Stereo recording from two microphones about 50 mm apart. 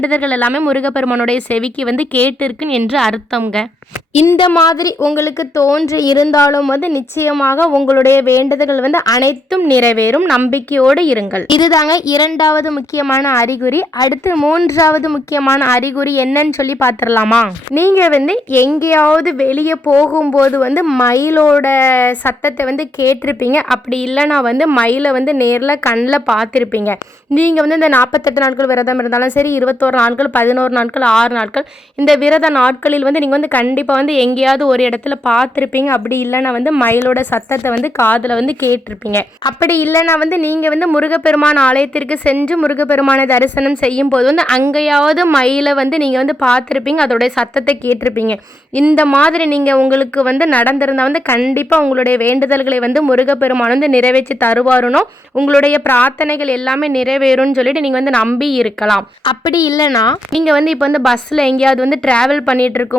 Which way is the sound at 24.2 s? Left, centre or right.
Centre.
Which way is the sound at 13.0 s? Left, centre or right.
Left.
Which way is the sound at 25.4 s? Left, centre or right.
Left.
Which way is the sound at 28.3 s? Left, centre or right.
Left.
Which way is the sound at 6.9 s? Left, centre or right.
Left.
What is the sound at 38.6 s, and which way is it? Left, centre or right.
A woman's voice, left.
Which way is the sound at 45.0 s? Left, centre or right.
Centre.